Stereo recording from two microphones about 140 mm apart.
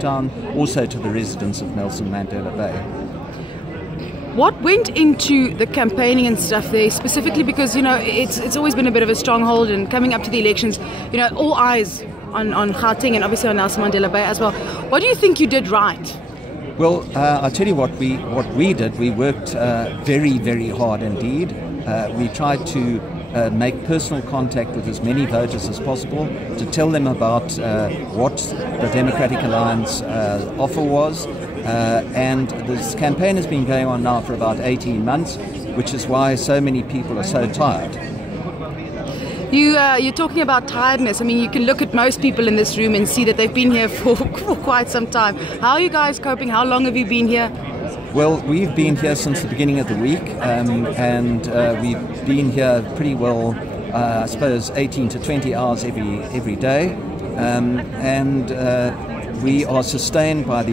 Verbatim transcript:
Down also to the residents of Nelson Mandela Bay. What went into the campaigning and stuff there specifically? Because, you know, it's it's always been a bit of a stronghold, and coming up to the elections, you know, all eyes on, on Gauteng and obviously on Nelson Mandela Bay as well. What do you think you did right? Well, uh, I'll tell you what we, what we did. We worked uh, very, very hard indeed. Uh, we tried to Uh, make personal contact with as many voters as possible to tell them about uh, what the Democratic Alliance uh, offer was. Uh, and this campaign has been going on now for about eighteen months, which is why so many people are so tired. You, uh, you're talking about tiredness. I mean, you can look at most people in this room and see that they've been here for, for quite some time. How are you guys coping? How long have you been here? Well, we've been here since the beginning of the week, um, and uh, we've been here pretty well, uh, I suppose, eighteen to twenty hours every every day, um, and uh, we are sustained by the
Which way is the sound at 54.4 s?
5° right (ahead or behind).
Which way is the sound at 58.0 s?
5° right (ahead or behind).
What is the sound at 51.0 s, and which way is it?
Speech, 5° right (ahead or behind).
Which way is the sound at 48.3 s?
5° right (ahead or behind).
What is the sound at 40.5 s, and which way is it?
Speech, 35° left (ahead or behind).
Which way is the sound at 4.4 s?
40° left (ahead or behind).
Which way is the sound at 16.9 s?
10° left (ahead or behind).